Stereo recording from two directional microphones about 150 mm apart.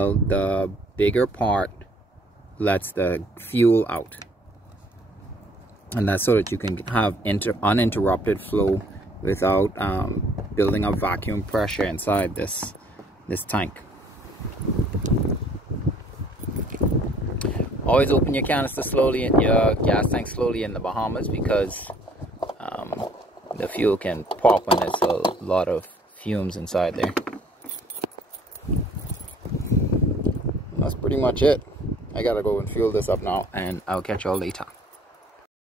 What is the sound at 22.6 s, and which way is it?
Dog, 10° left (ahead or behind).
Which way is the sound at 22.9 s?
35° left (ahead or behind).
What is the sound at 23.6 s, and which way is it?
Speech, 10° left (ahead or behind).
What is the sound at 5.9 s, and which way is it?
Speech, 15° left (ahead or behind).